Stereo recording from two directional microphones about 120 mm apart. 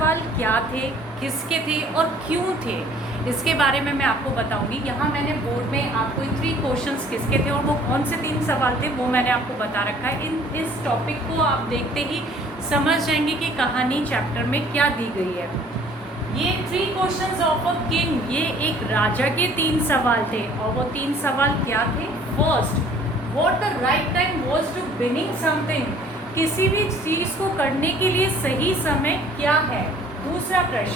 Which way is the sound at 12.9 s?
Centre (ahead or behind).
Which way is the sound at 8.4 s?
20° left (ahead or behind).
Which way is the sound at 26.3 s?
20° left (ahead or behind).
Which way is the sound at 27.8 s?
15° left (ahead or behind).